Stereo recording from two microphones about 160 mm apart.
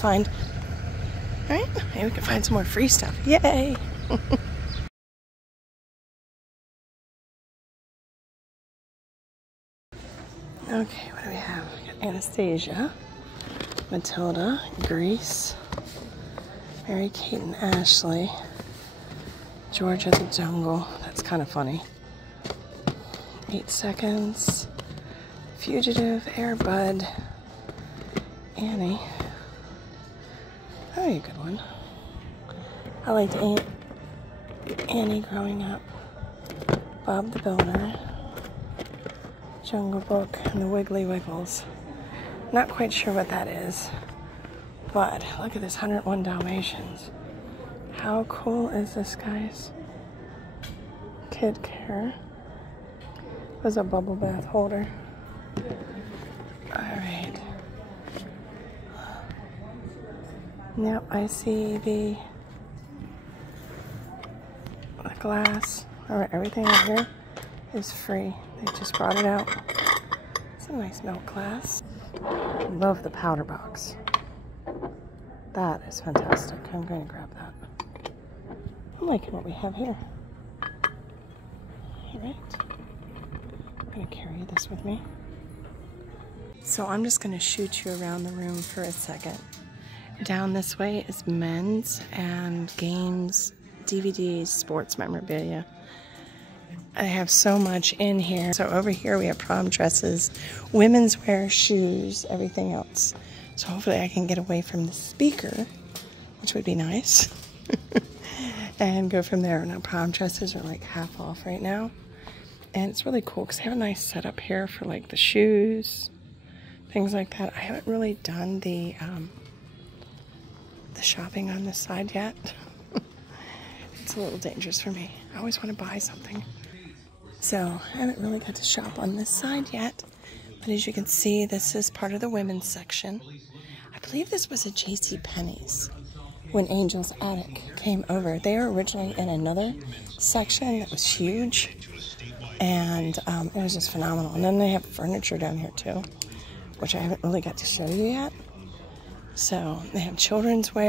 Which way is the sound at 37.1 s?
35° left (ahead or behind).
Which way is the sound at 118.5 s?
15° left (ahead or behind).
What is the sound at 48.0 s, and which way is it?
A woman's voice, 35° left (ahead or behind).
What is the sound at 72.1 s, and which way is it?
Speech, 45° left (ahead or behind).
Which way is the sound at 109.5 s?
10° left (ahead or behind).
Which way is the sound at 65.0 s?
30° left (ahead or behind).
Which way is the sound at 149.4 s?
5° left (ahead or behind).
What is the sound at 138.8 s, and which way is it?
Speech, 30° left (ahead or behind).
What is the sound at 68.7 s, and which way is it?
Speech, 30° left (ahead or behind).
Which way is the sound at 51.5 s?
20° left (ahead or behind).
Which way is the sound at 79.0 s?
35° left (ahead or behind).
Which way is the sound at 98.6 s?
Centre (ahead or behind).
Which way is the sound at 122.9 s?
15° left (ahead or behind).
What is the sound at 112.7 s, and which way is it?
Speech, 25° left (ahead or behind).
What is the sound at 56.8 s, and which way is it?
Whispering, 35° left (ahead or behind).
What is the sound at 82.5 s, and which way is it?
Vehicle, 50° left (ahead or behind).